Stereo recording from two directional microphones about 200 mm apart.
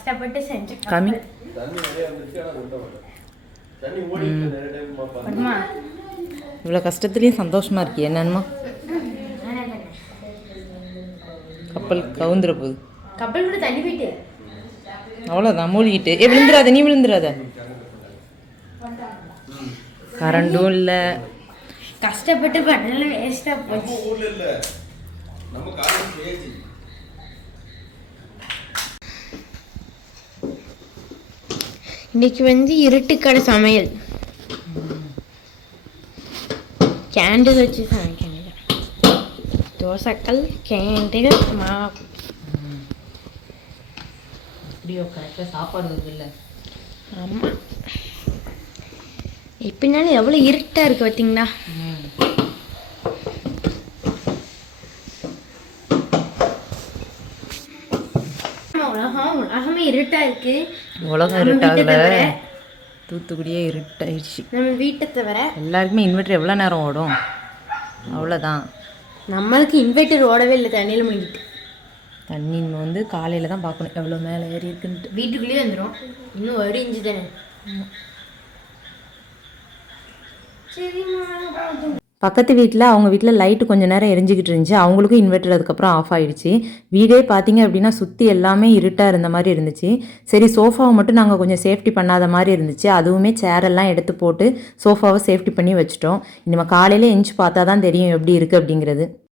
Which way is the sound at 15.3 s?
Centre (ahead or behind).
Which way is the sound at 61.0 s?
5° right (ahead or behind).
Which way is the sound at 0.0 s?
10° right (ahead or behind).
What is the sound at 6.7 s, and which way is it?
A woman's voice, centre (ahead or behind).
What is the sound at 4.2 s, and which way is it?
A woman's voice, 5° right (ahead or behind).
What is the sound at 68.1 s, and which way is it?
Speech, centre (ahead or behind).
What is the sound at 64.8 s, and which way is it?
A woman's voice, 30° left (ahead or behind).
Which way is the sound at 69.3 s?
20° left (ahead or behind).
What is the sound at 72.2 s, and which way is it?
Speech, centre (ahead or behind).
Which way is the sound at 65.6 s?
5° right (ahead or behind).